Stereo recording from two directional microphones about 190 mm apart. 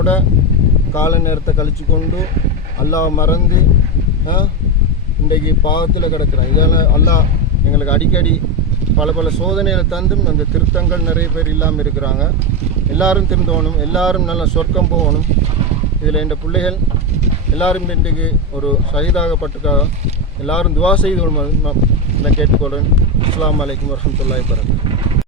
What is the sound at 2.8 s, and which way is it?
Speech, 15° left (ahead or behind).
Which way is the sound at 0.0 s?
10° left (ahead or behind).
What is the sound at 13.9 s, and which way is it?
Speech, centre (ahead or behind).